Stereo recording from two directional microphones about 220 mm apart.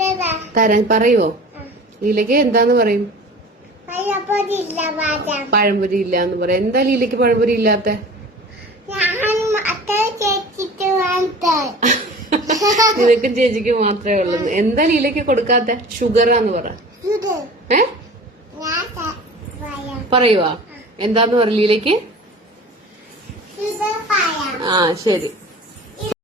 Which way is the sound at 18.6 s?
15° right (ahead or behind).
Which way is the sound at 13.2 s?
35° right (ahead or behind).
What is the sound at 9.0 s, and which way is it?
Child singing, 10° right (ahead or behind).